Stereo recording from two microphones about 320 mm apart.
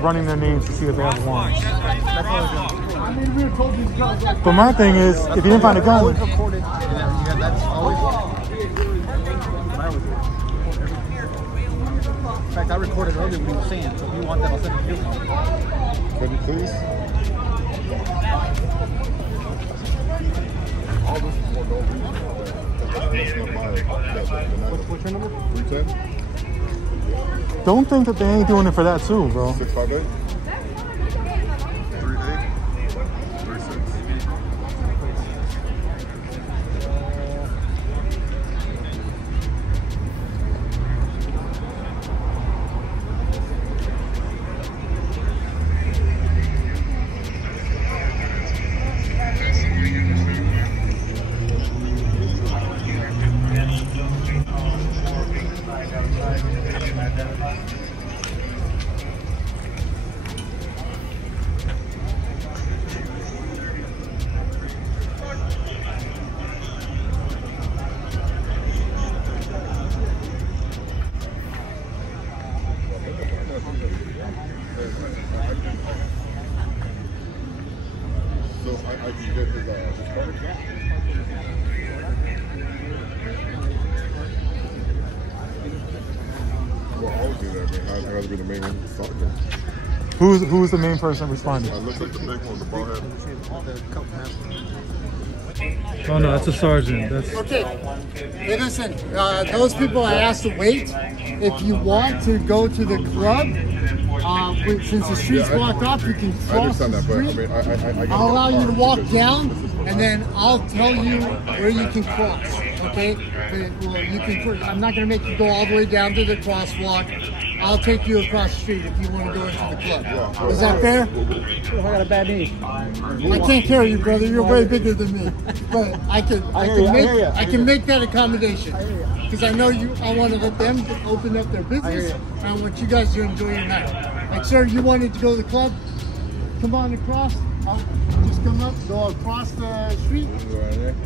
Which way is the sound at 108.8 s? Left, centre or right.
Centre.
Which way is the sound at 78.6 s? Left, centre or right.
Right.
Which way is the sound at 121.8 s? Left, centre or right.
Right.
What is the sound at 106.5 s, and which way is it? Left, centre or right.
Speech, right.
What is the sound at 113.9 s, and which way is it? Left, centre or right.
Speech, right.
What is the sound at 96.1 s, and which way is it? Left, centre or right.
Speech, centre.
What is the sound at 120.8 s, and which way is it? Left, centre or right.
A man's voice, centre.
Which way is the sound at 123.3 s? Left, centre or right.
Centre.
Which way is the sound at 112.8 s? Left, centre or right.
Right.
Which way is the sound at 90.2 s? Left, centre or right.
Centre.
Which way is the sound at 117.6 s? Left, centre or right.
Right.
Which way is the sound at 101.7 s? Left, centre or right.
Centre.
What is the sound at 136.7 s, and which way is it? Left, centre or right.
Speech, right.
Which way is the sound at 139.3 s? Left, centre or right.
Centre.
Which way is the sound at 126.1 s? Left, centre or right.
Right.